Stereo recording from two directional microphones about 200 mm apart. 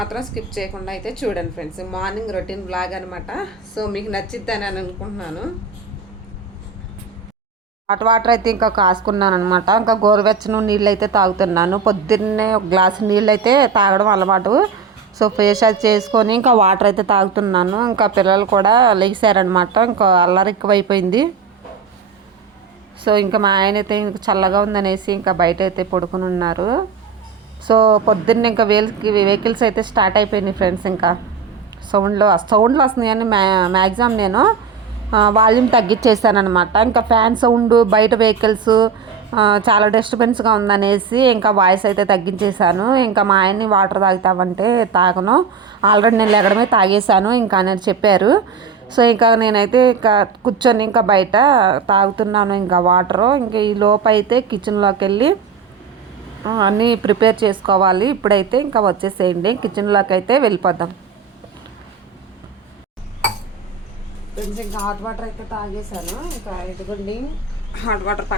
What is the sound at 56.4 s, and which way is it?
A woman's voice, 20° right (ahead or behind).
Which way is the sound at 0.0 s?
Centre (ahead or behind).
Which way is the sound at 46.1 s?
20° right (ahead or behind).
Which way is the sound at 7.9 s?
25° right (ahead or behind).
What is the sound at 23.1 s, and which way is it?
A woman's voice, 20° right (ahead or behind).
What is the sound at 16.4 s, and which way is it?
A woman's voice, 35° right (ahead or behind).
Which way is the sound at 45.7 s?
25° right (ahead or behind).